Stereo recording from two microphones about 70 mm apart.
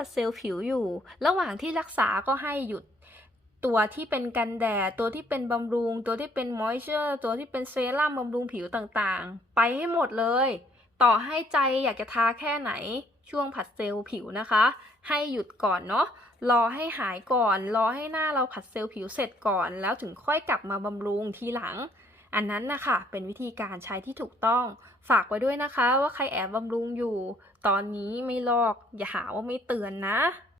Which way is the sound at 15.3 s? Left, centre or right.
Centre.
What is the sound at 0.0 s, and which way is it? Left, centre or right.
A woman's voice, centre.